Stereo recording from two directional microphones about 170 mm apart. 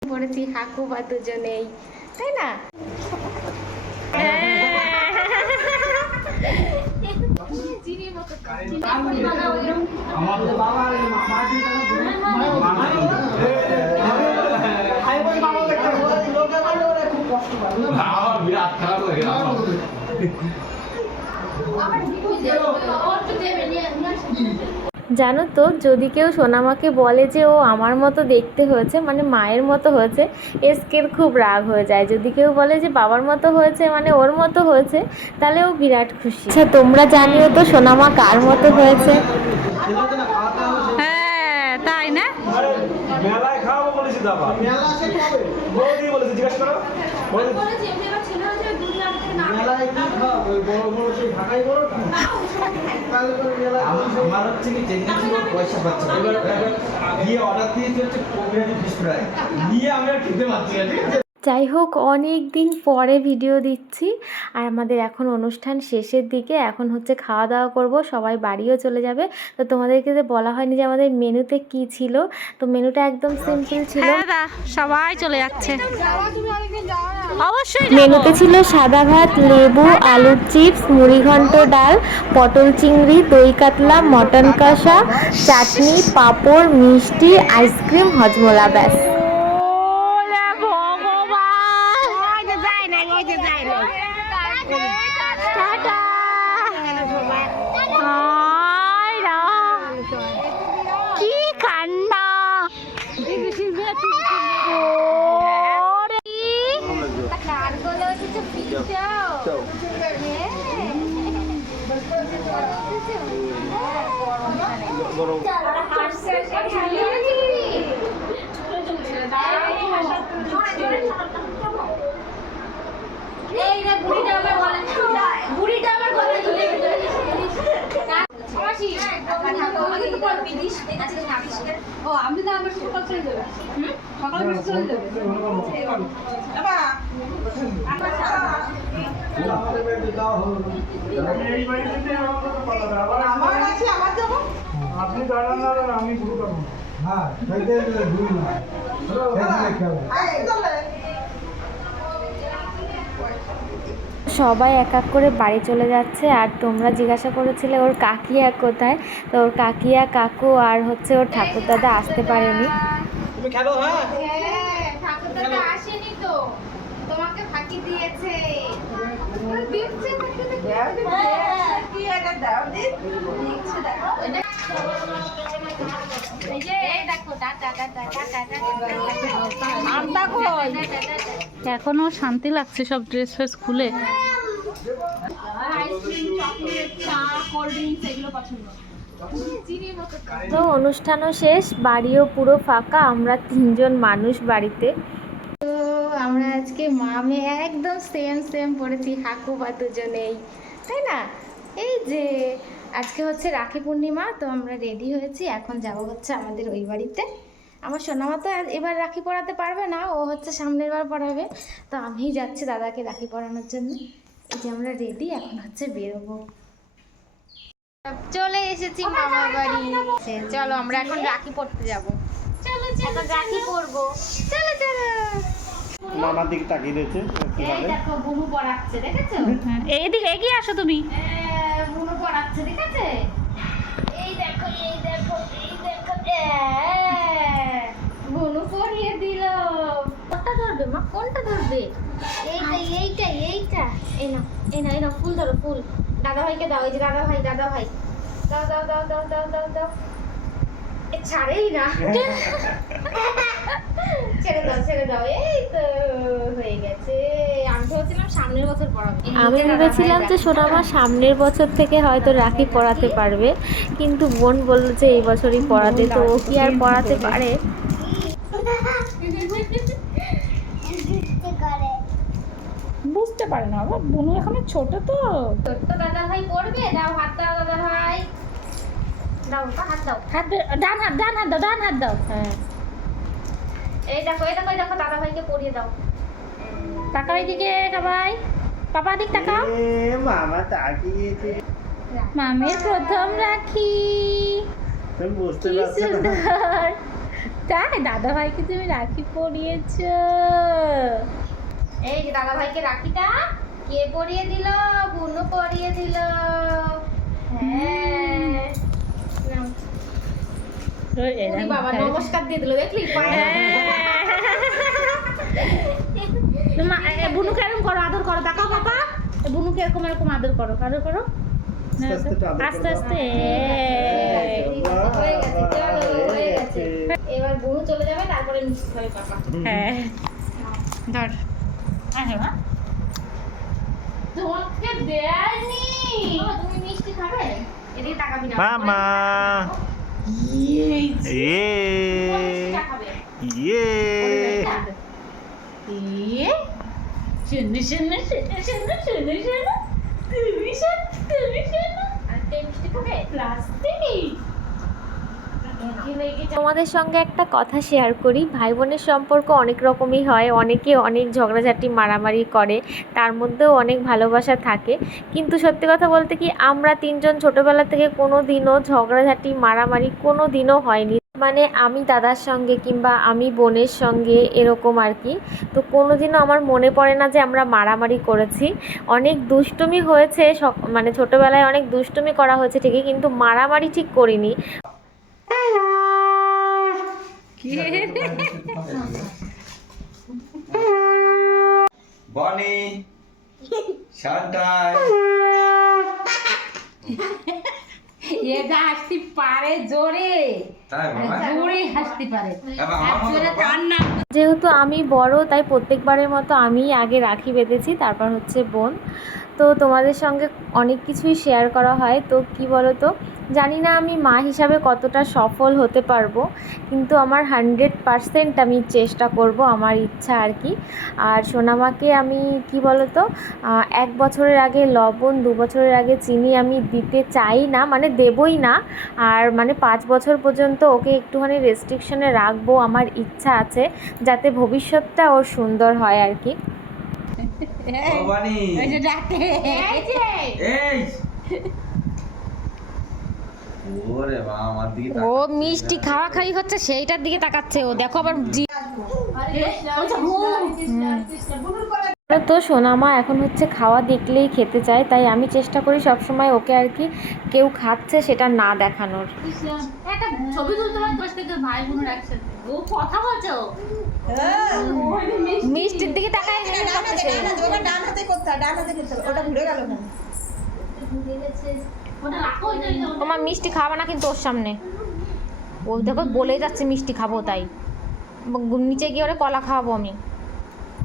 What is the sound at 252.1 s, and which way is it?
Speech, 15° right (ahead or behind).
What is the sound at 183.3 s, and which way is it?
Speech, 5° right (ahead or behind).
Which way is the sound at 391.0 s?
60° right (ahead or behind).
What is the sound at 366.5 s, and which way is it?
A woman's voice, 5° right (ahead or behind).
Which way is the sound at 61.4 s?
25° right (ahead or behind).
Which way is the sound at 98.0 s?
5° right (ahead or behind).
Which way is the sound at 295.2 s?
20° left (ahead or behind).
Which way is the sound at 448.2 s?
25° right (ahead or behind).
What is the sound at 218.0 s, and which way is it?
Speech, 5° left (ahead or behind).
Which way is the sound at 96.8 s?
65° right (ahead or behind).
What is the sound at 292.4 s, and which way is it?
Speech, 15° right (ahead or behind).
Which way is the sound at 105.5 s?
15° right (ahead or behind).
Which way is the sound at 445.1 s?
10° right (ahead or behind).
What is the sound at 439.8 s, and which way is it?
Speech, 25° right (ahead or behind).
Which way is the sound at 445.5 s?
Centre (ahead or behind).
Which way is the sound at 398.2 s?
70° right (ahead or behind).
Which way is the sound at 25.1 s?
25° right (ahead or behind).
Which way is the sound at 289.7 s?
25° left (ahead or behind).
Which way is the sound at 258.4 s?
35° right (ahead or behind).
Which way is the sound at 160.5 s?
15° right (ahead or behind).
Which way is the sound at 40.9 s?
5° right (ahead or behind).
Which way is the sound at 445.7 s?
20° right (ahead or behind).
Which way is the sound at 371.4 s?
25° right (ahead or behind).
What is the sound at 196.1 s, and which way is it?
A child's voice, 5° right (ahead or behind).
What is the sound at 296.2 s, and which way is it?
Speech, 15° right (ahead or behind).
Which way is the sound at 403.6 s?
70° right (ahead or behind).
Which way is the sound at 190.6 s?
25° right (ahead or behind).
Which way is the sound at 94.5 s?
5° left (ahead or behind).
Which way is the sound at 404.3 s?
25° right (ahead or behind).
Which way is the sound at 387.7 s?
60° right (ahead or behind).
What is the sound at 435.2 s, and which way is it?
Speech, 15° right (ahead or behind).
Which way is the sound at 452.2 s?
30° right (ahead or behind).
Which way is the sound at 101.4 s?
10° right (ahead or behind).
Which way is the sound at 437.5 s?
75° right (ahead or behind).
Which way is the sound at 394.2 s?
55° right (ahead or behind).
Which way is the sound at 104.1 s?
20° right (ahead or behind).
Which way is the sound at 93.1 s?
50° right (ahead or behind).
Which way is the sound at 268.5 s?
20° left (ahead or behind).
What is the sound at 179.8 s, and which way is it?
Speech, 30° right (ahead or behind).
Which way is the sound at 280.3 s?
15° right (ahead or behind).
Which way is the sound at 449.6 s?
10° left (ahead or behind).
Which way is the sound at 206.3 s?
Centre (ahead or behind).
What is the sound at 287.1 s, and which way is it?
Speech, 15° right (ahead or behind).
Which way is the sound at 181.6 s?
15° right (ahead or behind).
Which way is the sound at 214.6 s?
10° left (ahead or behind).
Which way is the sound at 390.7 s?
60° right (ahead or behind).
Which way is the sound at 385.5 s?
25° right (ahead or behind).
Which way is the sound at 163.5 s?
40° right (ahead or behind).